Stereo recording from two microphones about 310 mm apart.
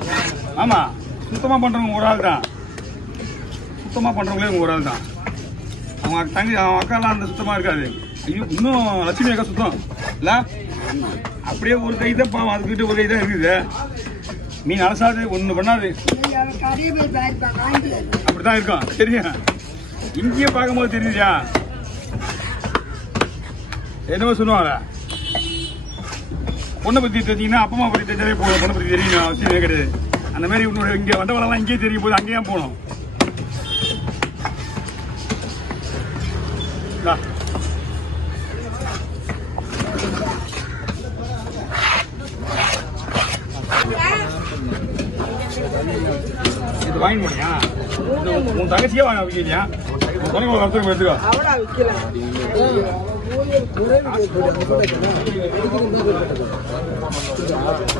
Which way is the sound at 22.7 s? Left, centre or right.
Centre.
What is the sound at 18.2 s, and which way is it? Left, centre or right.
Speech, centre.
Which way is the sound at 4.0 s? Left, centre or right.
Centre.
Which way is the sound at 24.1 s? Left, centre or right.
Centre.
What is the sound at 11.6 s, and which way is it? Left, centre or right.
Speech, centre.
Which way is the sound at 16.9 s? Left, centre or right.
Left.